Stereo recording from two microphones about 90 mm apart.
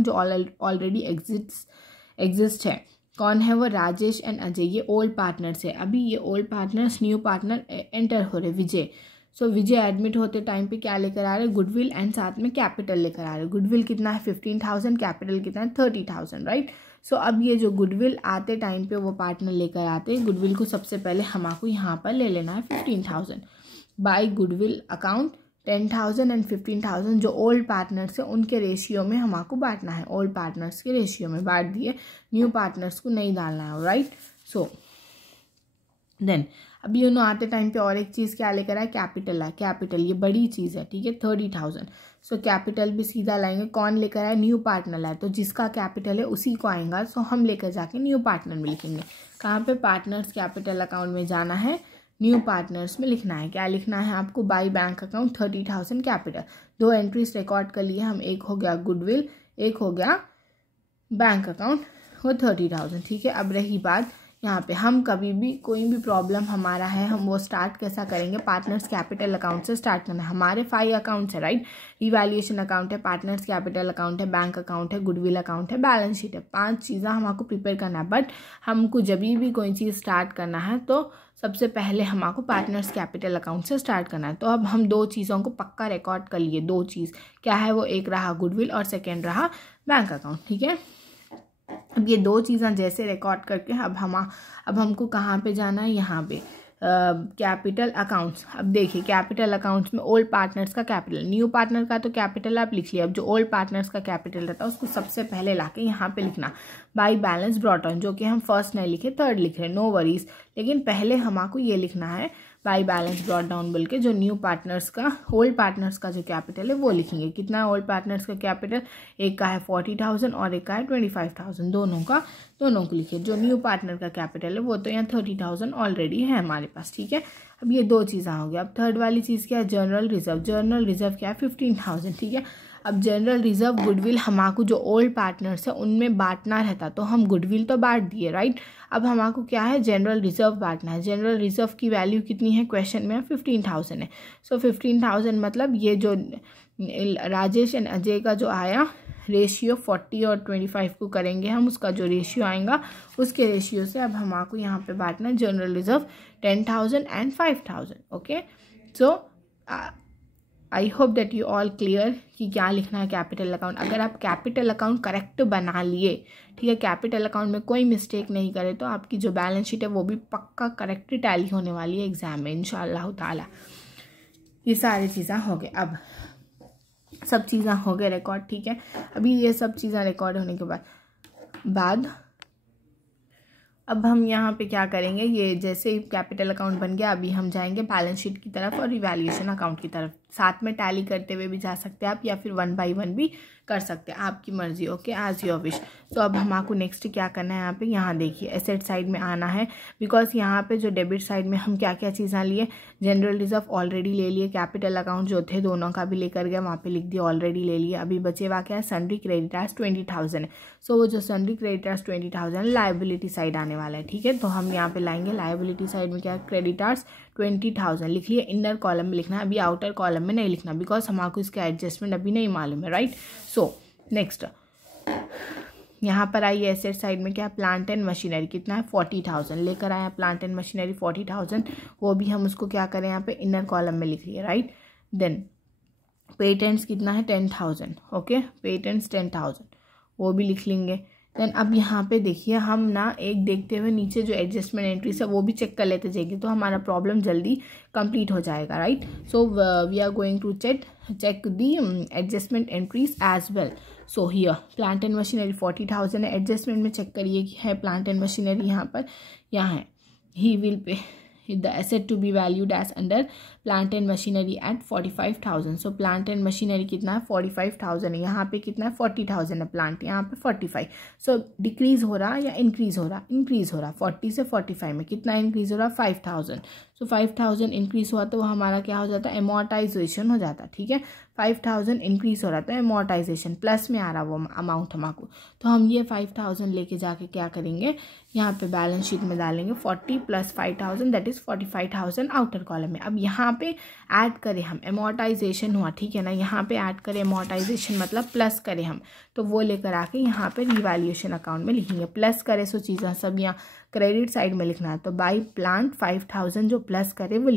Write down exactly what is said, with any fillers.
जो already exist exist है। कौन है वो? राजेश एंड अजय, ये ओल्ड पार्टनर्स है। अभी ये old partners new partner enter हो रहे। विजय, सो so, विजय एडमिट होते टाइम पे क्या लेकर आ रहे? गुडविल एंड साथ में कैपिटल लेकर आ रहे। गुडविल कितना है? फिफ्टीन थाउजेंड, कैपिटल कितना है? Thirty thousand, right. सो अब ये जो गुडविल आते टाइम पे वो पार्टनर लेकर आते हैं। गुडविल को सबसे पहले हमारे यहाँ पर ले लेना है fifteen thousand. By goodwill account ten thousand and fifteen thousand जो ओल्ड पार्टनर्स है उनके रेशियो में हमारे बांटना है। ओल्ड पार्टनर्स के रेशियो में बांट दिए, न्यू पार्टनर्स को नहीं डालना है, राइट। सो देन अब यू नो आते टाइम पे और एक चीज़ क्या लेकर आए? कैपिटल है। कैपिटल ये बड़ी चीज़ है, ठीक है, थर्टी थाउजेंड। सो कैपिटल भी सीधा लाएंगे। कौन लेकर आए? न्यू पार्टनर है, तो जिसका कैपिटल है उसी को आएगा। सो हम लेकर जाके न्यू पार्टनर में लिखेंगे। कहाँ पे? पार्टनर्स कैपिटल अकाउंट में जाना है, न्यू पार्टनर्स में लिखना है। क्या लिखना है आपको? By bank account thirty thousand capital. दो एंट्रीज रिकॉर्ड कर लिए हम, एक हो गया गुडविल, एक हो गया बैंक अकाउंट, वो थर्टी थाउजेंड, ठीक है। अब रही बात यहाँ पे, हम कभी भी कोई भी प्रॉब्लम हमारा है हम वो स्टार्ट कैसा करेंगे? पार्टनर्स कैपिटल अकाउंट से स्टार्ट करना है। हमारे फाइव अकाउंट्स है, राइट। रिवैल्यूएशन अकाउंट है, पार्टनर्स कैपिटल अकाउंट है, बैंक अकाउंट है, गुडविल अकाउंट है, बैलेंस शीट है। पांच चीज़ें हमको प्रिपेयर करना है। बट हमको जब भी कोई चीज़ स्टार्ट करना है तो सबसे पहले हमको पार्टनर्स कैपिटल अकाउंट से स्टार्ट करना है। तो अब हम दो चीज़ों को पक्का रिकॉर्ड कर लिए। दो चीज़ क्या है वो? एक रहा गुडविल और सेकेंड रहा बैंक अकाउंट, ठीक है। अब ये दो चीज़ें जैसे रिकॉर्ड करके अब हम अब हमको कहाँ पे जाना है? यहाँ पे कैपिटल अकाउंट्स। अब देखिए कैपिटल अकाउंट्स में ओल्ड पार्टनर्स का कैपिटल, न्यू पार्टनर का तो कैपिटल आप लिख लिया। अब जो ओल्ड पार्टनर्स का कैपिटल रहता है उसको सबसे पहले लाके यहाँ पे लिखना बाई बैलेंस ब्रॉट ऑन, जो कि हम फर्स्ट नहीं लिखे, थर्ड लिख रहे, नो वरीज। लेकिन पहले हमको ये लिखना है बाई बैलेंस ब्रॉट डाउन बोल के, जो न्यू पार्टनर्स का ओल्ड पार्टनर्स का जो कैपिटल है वो लिखेंगे। कितना ओल्ड पार्टनर्स का कैपिटल? एक का है फोर्टी थाउजेंड और एक का है ट्वेंटी फाइव थाउजेंड, दोनों का दोनों को लिखिए। जो न्यू पार्टनर का कैपिटल है वो तो यहाँ थर्टी थाउजेंड ऑलरेडी है हमारे पास, ठीक है। अब ये दो चीज़ें हो गई। अब थर्ड वाली चीज़ क्या है? General reserve. जनरल रिजर्व क्या है? फिफ्टीन थाउजेंड, ठीक है। अब जनरल रिजर्व गुडविल हमारे जो ओल्ड पार्टनर्स है उनमें बांटना रहता, तो हम गुडविल तो बांट दिए, राइट। अब हमारे क्या है? जनरल रिजर्व बांटना है। जनरल रिजर्व की वैल्यू कितनी है? क्वेश्चन में फिफ्टीन थाउजेंड है। सो फिफ्टीन थाउजेंड मतलब ये जो राजेश एंड अजय का जो आया रेशियो फोर्टी और ट्वेंटी फाइव को करेंगे हम, उसका जो रेशियो आएगा उसके रेशियो से अब हमारे यहाँ पे बांटना है general reserve ten thousand and five thousand, okay. So I hope that you all clear कि क्या लिखना है कैपिटल अकाउंट। अगर आप कैपिटल अकाउंट करेक्ट बना लिए, ठीक है, कैपिटल अकाउंट में कोई मिस्टेक नहीं करे, तो आपकी जो बैलेंस शीट है वो भी पक्का करेक्ट टैली होने वाली है एग्जाम में इंशाअल्लाह ताला। ये सारी चीज़ें हो गए, अब सब चीज़ें हो गए रिकॉर्ड, ठीक है। अभी ये सब चीज़ें रिकॉर्ड होने के बाद बाद अब हम यहाँ पे क्या करेंगे, ये जैसे ही कैपिटल अकाउंट बन गया अभी हम जाएंगे बैलेंस शीट की तरफ और इवैल्यूएशन अकाउंट की तरफ। साथ में टैली करते हुए भी जा सकते हैं आप, या फिर वन बाय वन भी कर सकते हैं, आपकी मर्जी, ओके, एज योर विश। तो अब हमको नेक्स्ट क्या करना है, यहाँ पे यहाँ देखिए एसेट साइड में आना है, बिकॉज यहाँ पे जो डेबिट साइड में हम क्या क्या चीज़ें लिए, जनरल रिजर्व ऑलरेडी ले लिए, कैपिटल अकाउंट जो थे दोनों का भी लेकर गया, वहाँ पे लिख दिया ऑलरेडी ले लिया। अभी बचे हुआ क्या है, sundry creditors twenty thousand so वो जो sundry creditors twenty thousand liability side आने वाला है, ठीक है। तो हम यहाँ पे लाएंगे लाइबिलिटी साइड में क्या, क्रेडिटर्स ट्वेंटी थाउजेंड लिख लिए, इनर कॉलम में लिखना है, अभी आउटर कॉलम में नहीं लिखना, बिकॉज हमको इसका एडजस्टमेंट अभी नहीं मालूम है, राइट। सो नेक्स्ट यहाँ पर आइए एसेट साइड में क्या, प्लांट एंड मशीनरी कितना है, फोर्टी थाउजेंड लेकर आया, plant and machinery forty thousand, वो भी हम उसको क्या करें यहाँ पे इनर कॉलम में लिख लिए, राइट। देन पेटेंट्स कितना है, ten thousand, okay, patents ten thousand वो भी लिख लेंगे। देन अब यहाँ पे देखिए हम ना एक देखते हुए नीचे जो एडजस्टमेंट एंट्रीज है वो भी चेक कर लेते जाएंगे, तो हमारा प्रॉब्लम जल्दी कंप्लीट हो जाएगा, right. So we are going to check check the adjustment entries as well. So here plant and machinery forty thousand है, एडजस्टमेंट में चेक करिए कि है प्लांट एंड मशीनरी यहाँ पर, यहाँ है, he will pay the asset to be valued as under plant and machinery at forty-five thousand. so plant and machinery कितना है, forty-five thousand है, यहाँ पे कितना है, forty thousand है, प्लांट यहाँ पे forty-five, so डिक्रीज हो रहा या इंक्रीज हो रहा, इंक्रीज हो रहा, forty से forty-five में कितना इंक्रीज हो रहा, five thousand, so five thousand increase हुआ तो वो हमारा क्या हो जाता है, एमोर्टाइजेशन हो जाता है, ठीक है। five thousand इंक्रीज हो रहा था, एमोर्टाइजेशन प्लस में आ रहा वो अमाउंट हमको, तो हम ये five thousand लेके जाके क्या करेंगे, यहाँ पे बैलेंस शीट में डालेंगे forty plus five thousand that is forty-five thousand outer column में। अब यहाँ पे ऐड करें हम, एमोर्टाइजेशन हुआ, ठीक है ना, यहाँ पे ऐड करें एमोर्टाइजेशन मतलब प्लस करें हम, तो वो लेकर आके यहाँ पे रिवैल्यूएशन अकाउंट में लिखेंगे, प्लस करें सो चीज़ें सब यहाँ क्रेडिट साइड में लिखना है, तो बाई प्लांट फाइव थाउजेंड जो प्लस करे वो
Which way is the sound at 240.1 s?
15° left (ahead or behind).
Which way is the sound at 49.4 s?
60° left (ahead or behind).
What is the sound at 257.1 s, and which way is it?
Speech, 55° left (ahead or behind).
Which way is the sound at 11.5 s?
90° left.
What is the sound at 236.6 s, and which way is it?
Speech, 55° left (ahead or behind).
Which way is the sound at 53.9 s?
45° left (ahead or behind).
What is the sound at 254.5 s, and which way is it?
Speech, 90° left.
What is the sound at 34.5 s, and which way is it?
Speech, 55° left (ahead or behind).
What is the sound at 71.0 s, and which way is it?
A woman's voice, 25° left (ahead or behind).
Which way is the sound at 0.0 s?
35° left (ahead or behind).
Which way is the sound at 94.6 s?
40° left (ahead or behind).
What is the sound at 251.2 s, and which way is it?
Speech, 45° left (ahead or behind).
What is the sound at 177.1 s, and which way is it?
Speech, 25° left (ahead or behind).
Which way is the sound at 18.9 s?
55° left (ahead or behind).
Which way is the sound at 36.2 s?
75° left (ahead or behind).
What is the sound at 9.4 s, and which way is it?
Speech, 70° left (ahead or behind).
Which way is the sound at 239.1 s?
45° left (ahead or behind).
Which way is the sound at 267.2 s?
25° left (ahead or behind).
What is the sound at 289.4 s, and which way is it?
A woman's voice, 20° left (ahead or behind).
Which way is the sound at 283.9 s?
35° left (ahead or behind).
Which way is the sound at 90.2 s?
45° left (ahead or behind).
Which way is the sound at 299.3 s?
20° left (ahead or behind).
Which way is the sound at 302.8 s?
50° left (ahead or behind).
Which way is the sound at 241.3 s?
45° left (ahead or behind).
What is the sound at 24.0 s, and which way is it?
A woman's voice, 60° left (ahead or behind).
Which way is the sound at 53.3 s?
25° left (ahead or behind).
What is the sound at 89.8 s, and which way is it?
Speech, 30° left (ahead or behind).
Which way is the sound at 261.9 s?
90° left.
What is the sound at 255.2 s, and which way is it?
A woman's voice, 35° left (ahead or behind).